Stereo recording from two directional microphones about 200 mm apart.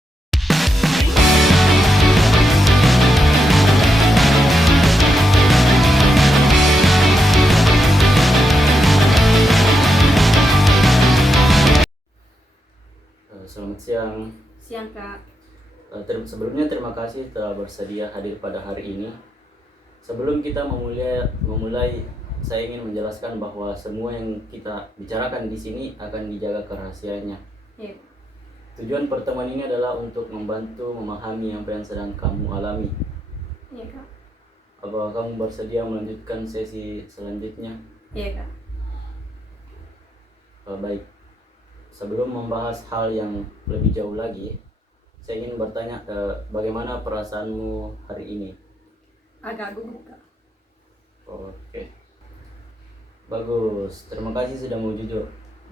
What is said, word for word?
Selamat siang. Siang, Kak. Ter- sebelumnya terima kasih telah bersedia hadir pada hari ini. Sebelum kita memulai, memulai saya ingin menjelaskan bahwa semua yang kita bicarakan di sini akan dijaga kerahasiaannya. Yep. Tujuan pertemuan ini adalah untuk membantu memahami apa yang sedang kamu alami. Iya, Kak. Apa kamu bersedia melanjutkan sesi selanjutnya? Iya, Kak. Uh, baik. Sebelum membahas hal yang lebih jauh lagi, saya ingin bertanya, eh, bagaimana perasaanmu hari ini? Agak gugup, Kak. Oke, bagus. Terima kasih sudah mau jujur.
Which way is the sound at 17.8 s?
20° right (ahead or behind).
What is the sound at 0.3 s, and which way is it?
Music, centre (ahead or behind).